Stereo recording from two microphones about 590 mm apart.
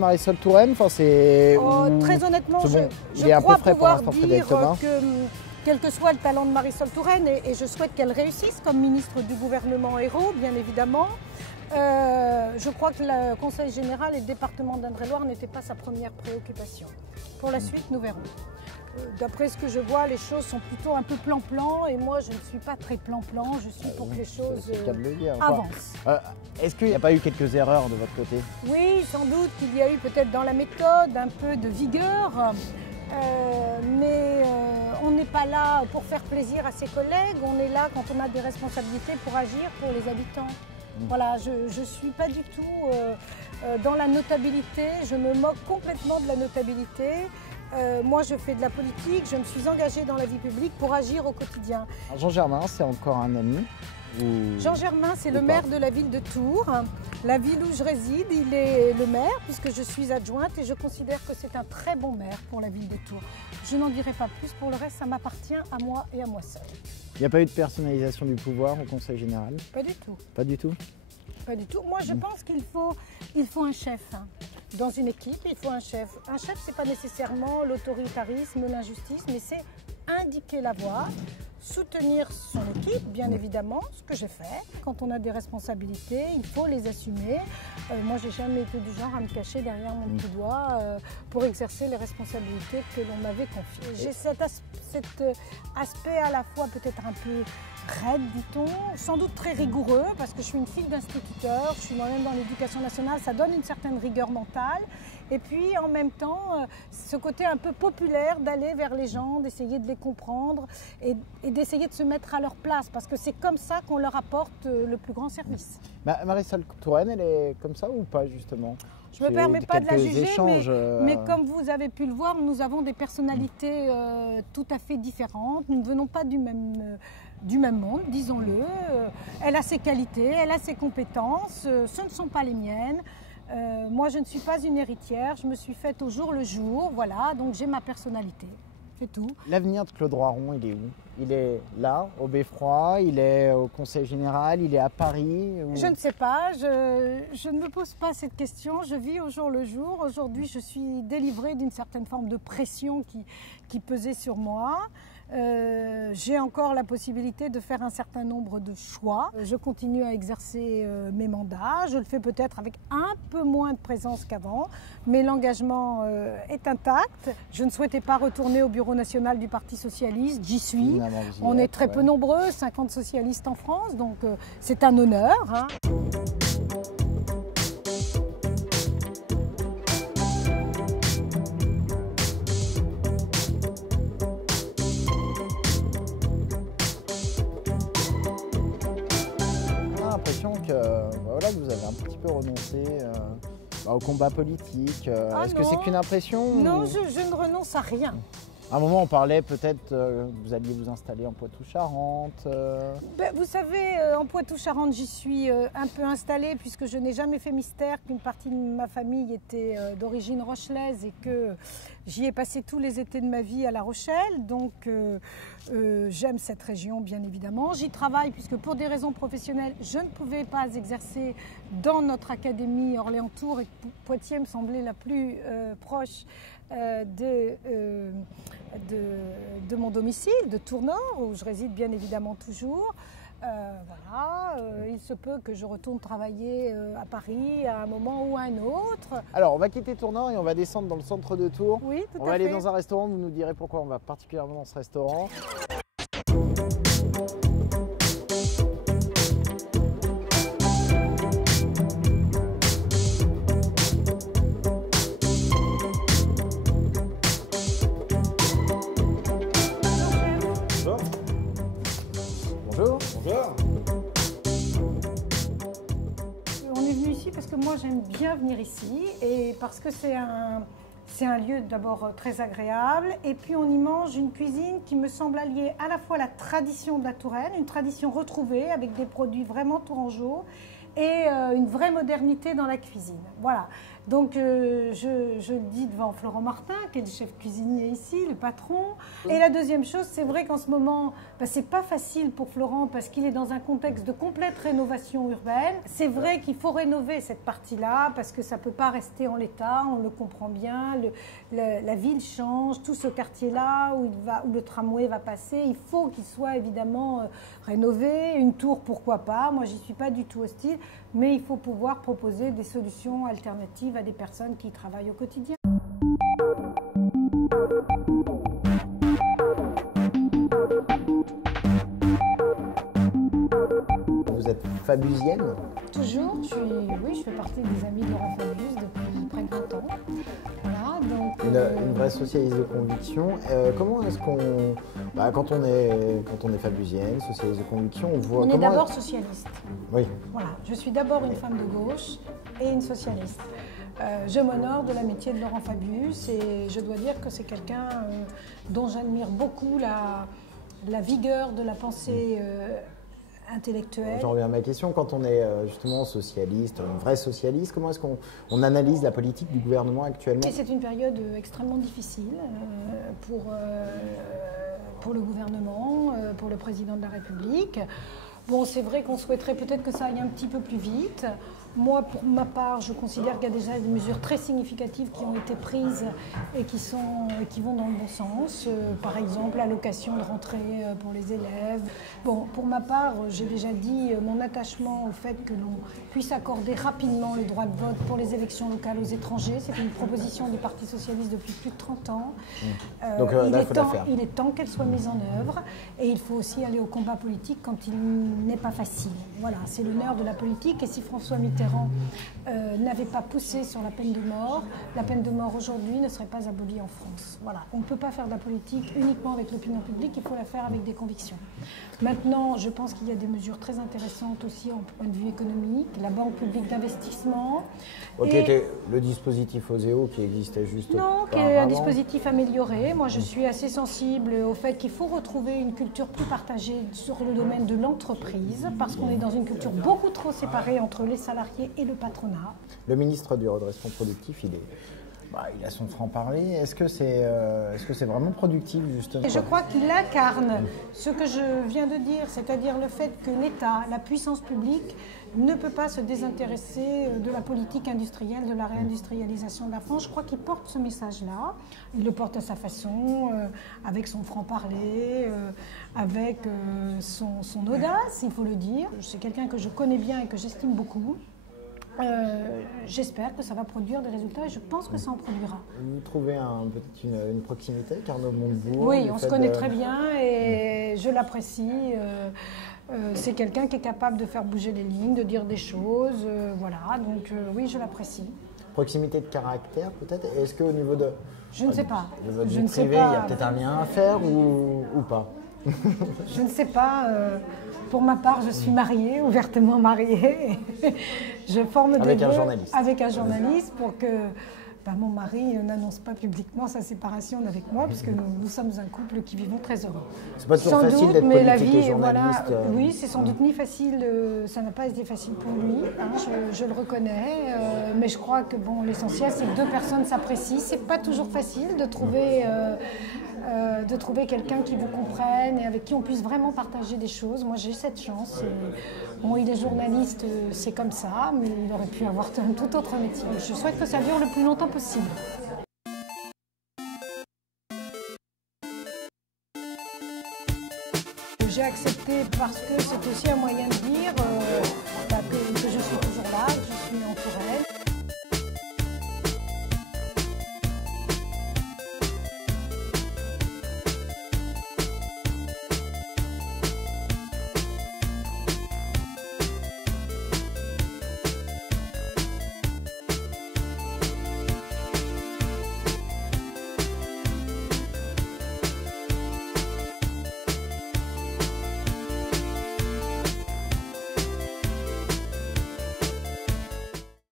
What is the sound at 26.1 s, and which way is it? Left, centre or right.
Speech, left.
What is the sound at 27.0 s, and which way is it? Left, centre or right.
Speech, left.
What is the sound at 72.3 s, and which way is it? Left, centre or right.
Speech, right.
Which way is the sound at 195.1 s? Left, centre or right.
Left.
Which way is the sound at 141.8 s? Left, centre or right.
Left.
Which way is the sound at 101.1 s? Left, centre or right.
Centre.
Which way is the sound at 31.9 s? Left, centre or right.
Right.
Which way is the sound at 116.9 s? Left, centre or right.
Left.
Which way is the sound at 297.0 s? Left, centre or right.
Right.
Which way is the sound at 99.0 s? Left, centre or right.
Right.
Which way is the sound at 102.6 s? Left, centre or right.
Right.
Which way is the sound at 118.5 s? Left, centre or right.
Left.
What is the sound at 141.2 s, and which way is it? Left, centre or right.
Speech, left.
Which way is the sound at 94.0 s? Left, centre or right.
Right.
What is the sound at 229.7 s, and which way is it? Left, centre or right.
Speech, right.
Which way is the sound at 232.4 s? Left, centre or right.
Right.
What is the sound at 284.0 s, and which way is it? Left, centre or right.
A woman's voice, right.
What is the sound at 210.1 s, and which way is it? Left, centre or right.
Speech, right.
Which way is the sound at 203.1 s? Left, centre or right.
Right.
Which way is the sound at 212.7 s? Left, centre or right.
Right.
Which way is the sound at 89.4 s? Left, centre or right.
Right.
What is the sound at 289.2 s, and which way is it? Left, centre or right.
A woman's voice, right.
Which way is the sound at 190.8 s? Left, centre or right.
Centre.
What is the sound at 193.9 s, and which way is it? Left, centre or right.
Speech, centre.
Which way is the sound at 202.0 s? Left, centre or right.
Left.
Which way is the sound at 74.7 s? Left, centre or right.
Right.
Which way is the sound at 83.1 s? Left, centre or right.
Right.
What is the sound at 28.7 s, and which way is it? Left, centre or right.
Speech, right.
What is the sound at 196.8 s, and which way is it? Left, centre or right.
Speech, right.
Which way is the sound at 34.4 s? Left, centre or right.
Right.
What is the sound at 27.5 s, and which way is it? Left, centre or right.
Speech, left.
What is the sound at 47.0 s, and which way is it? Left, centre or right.
Speech, right.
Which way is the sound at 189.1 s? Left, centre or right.
Centre.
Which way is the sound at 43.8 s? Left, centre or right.
Right.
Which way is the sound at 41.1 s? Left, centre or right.
Right.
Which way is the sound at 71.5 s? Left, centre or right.
Right.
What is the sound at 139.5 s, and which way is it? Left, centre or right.
Speech, left.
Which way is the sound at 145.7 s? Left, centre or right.
Right.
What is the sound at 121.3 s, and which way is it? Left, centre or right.
Speech, right.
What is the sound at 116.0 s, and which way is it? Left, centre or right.
Speech, left.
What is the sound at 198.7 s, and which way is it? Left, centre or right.
Speech, left.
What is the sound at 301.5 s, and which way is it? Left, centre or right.
A woman's voice, right.